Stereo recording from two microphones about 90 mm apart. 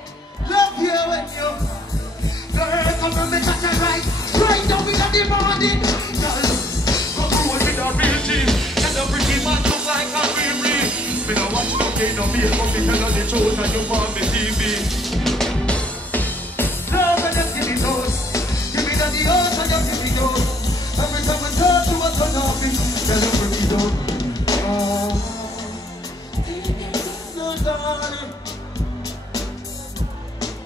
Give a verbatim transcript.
Love you when you. Girl, come on, make that right. Right now in the morning. Girl, come on with a real G. And the pretty man look like a real real. Me no watch no game, no beer, but me tell her the truth and you want me T V. Love and just give me those. Give me the odds and just give me those. Every time we talk to us on office, tell her pretty done. Oh, no darling.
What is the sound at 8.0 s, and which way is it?
Music, 10° left (ahead or behind).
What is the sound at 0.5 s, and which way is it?
Music, 50° left (ahead or behind).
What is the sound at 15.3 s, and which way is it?
Music, 10° left (ahead or behind).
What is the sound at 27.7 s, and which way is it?
Music, 50° left (ahead or behind).